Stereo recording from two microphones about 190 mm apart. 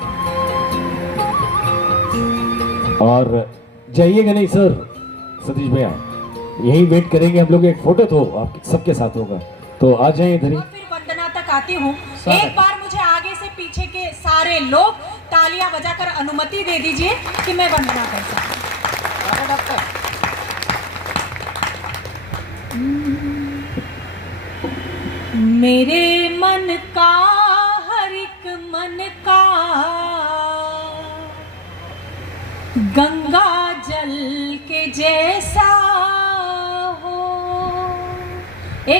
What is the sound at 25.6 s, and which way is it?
Music, 30° left (ahead or behind).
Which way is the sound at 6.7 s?
30° left (ahead or behind).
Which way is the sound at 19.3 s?
30° left (ahead or behind).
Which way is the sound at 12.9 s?
30° left (ahead or behind).